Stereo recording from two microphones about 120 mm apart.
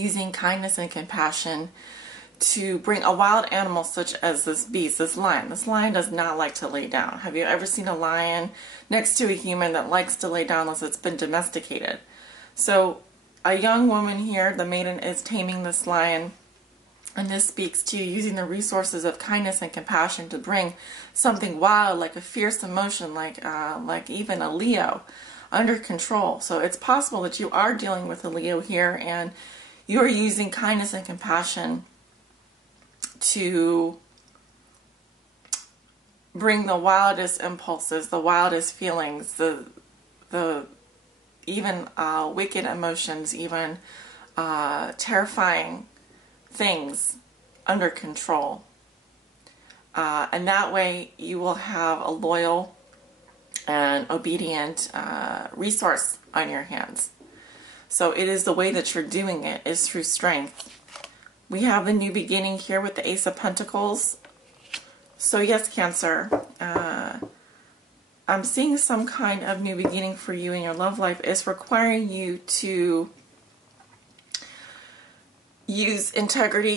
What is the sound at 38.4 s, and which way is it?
Speech, 35° right (ahead or behind).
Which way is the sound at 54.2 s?
35° right (ahead or behind).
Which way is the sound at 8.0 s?
25° left (ahead or behind).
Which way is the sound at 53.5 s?
35° right (ahead or behind).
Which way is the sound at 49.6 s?
35° right (ahead or behind).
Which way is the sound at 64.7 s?
5° right (ahead or behind).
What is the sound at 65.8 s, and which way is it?
Speech, 30° right (ahead or behind).